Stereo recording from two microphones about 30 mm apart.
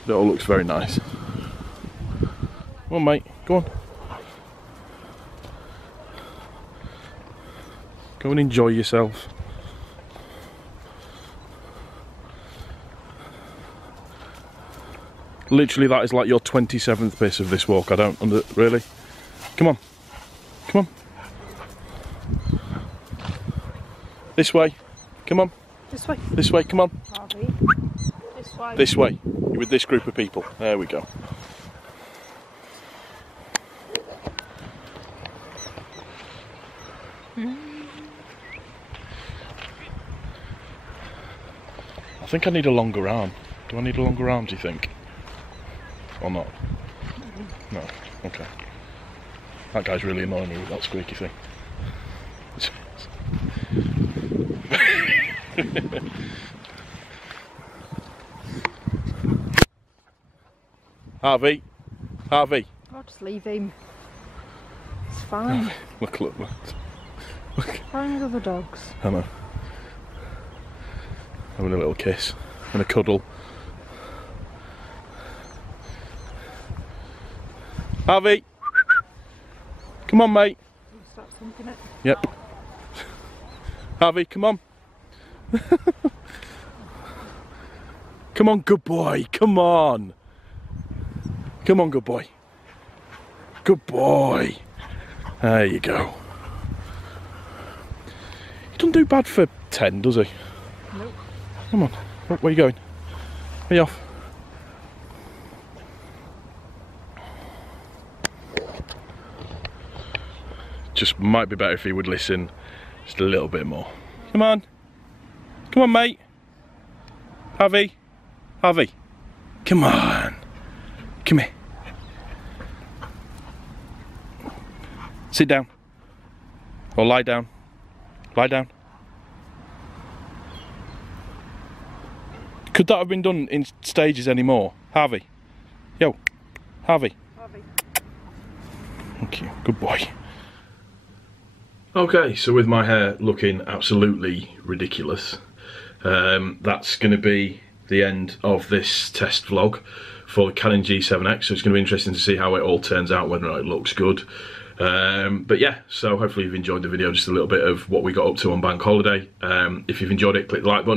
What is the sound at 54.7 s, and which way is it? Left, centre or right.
Cat, centre.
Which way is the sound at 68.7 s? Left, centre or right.
Left.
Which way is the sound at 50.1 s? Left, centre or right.
Centre.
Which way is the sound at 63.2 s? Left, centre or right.
Left.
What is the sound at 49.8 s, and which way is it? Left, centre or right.
Speech, centre.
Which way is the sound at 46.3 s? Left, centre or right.
Centre.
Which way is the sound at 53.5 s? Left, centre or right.
Centre.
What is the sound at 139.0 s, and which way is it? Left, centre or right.
Speech, centre.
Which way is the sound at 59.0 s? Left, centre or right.
Left.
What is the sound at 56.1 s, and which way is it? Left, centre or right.
Speech, centre.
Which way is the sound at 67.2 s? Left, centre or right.
Centre.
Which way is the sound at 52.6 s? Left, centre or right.
Centre.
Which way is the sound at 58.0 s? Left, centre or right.
Centre.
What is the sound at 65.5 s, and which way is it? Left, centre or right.
Speech, centre.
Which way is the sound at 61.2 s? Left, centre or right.
Centre.